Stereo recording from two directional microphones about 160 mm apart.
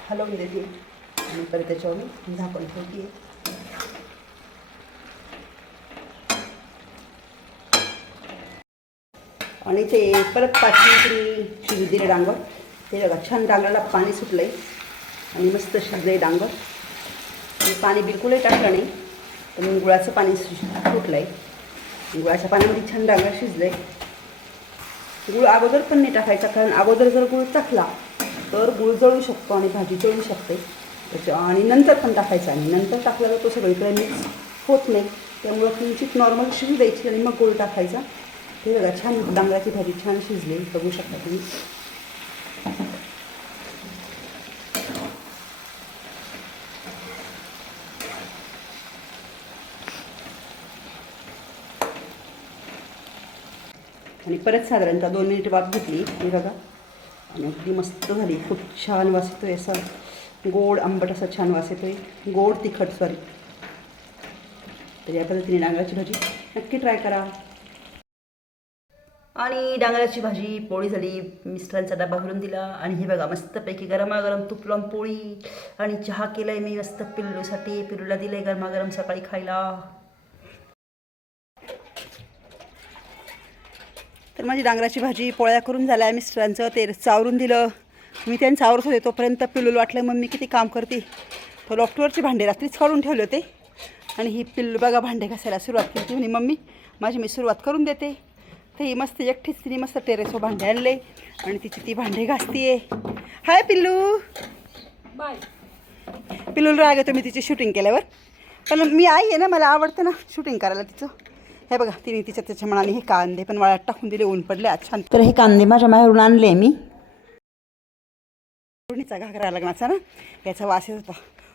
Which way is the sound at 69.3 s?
5° right (ahead or behind).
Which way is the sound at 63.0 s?
40° left (ahead or behind).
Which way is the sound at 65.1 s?
35° left (ahead or behind).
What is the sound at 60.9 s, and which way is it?
Speech, 35° left (ahead or behind).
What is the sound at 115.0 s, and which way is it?
A woman's voice, 35° left (ahead or behind).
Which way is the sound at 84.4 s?
10° right (ahead or behind).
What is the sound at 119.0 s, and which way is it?
A woman's voice, 10° right (ahead or behind).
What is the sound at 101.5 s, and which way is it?
A woman's voice, 5° right (ahead or behind).